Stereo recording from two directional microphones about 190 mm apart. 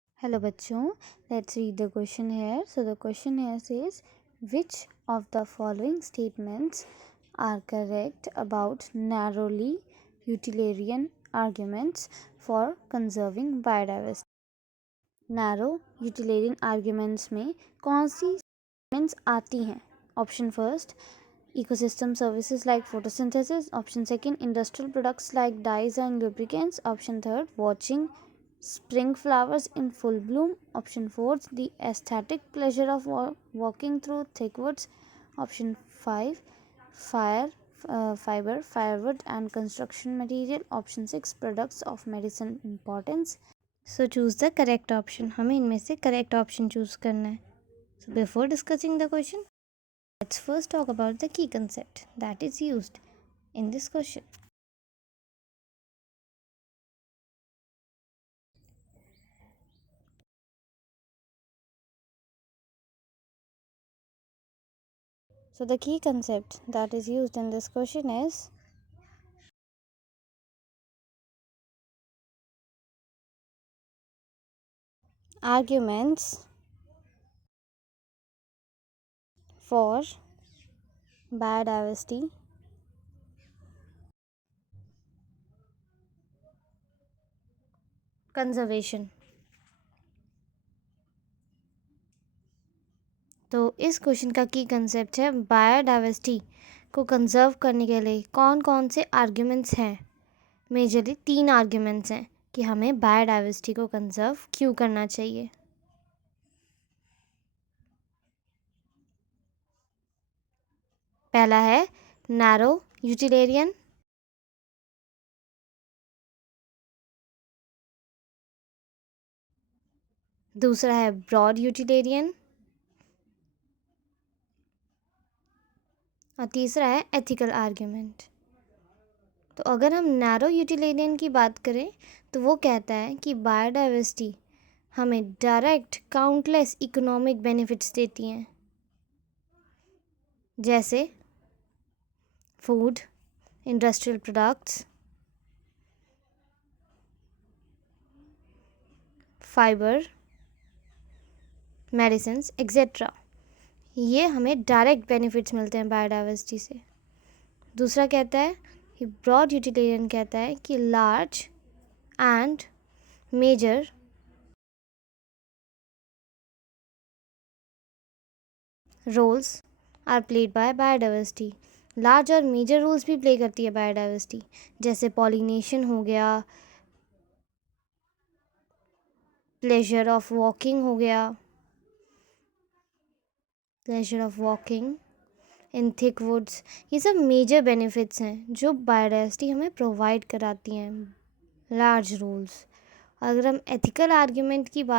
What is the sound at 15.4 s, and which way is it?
A woman's voice, 20° right (ahead or behind).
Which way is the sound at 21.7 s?
25° right (ahead or behind).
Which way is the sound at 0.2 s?
35° right (ahead or behind).